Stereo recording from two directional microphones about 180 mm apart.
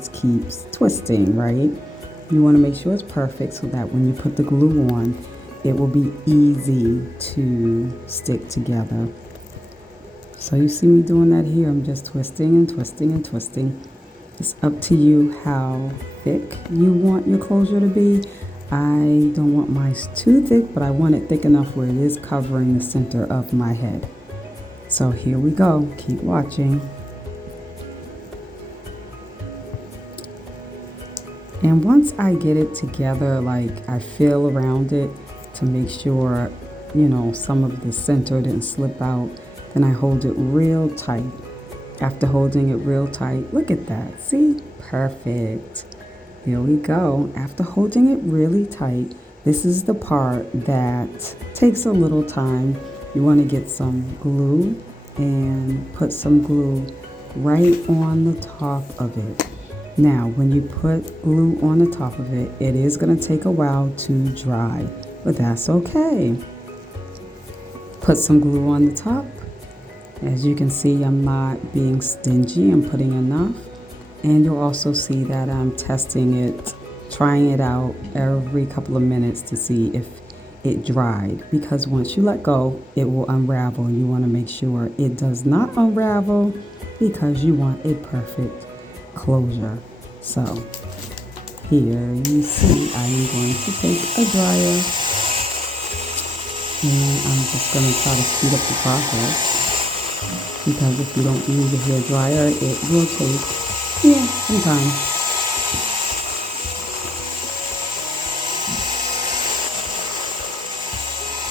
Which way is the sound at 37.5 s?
5° left (ahead or behind).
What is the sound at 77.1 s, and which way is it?
Speech, 10° left (ahead or behind).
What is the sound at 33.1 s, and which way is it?
Speech, 5° left (ahead or behind).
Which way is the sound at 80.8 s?
10° left (ahead or behind).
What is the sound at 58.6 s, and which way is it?
Speech, 5° left (ahead or behind).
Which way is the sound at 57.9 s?
15° right (ahead or behind).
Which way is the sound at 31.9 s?
10° left (ahead or behind).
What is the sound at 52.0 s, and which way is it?
Speech, 10° left (ahead or behind).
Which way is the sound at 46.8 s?
5° left (ahead or behind).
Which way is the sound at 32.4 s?
15° right (ahead or behind).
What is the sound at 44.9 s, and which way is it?
Speech, 5° left (ahead or behind).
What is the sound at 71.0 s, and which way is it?
Speech, 10° left (ahead or behind).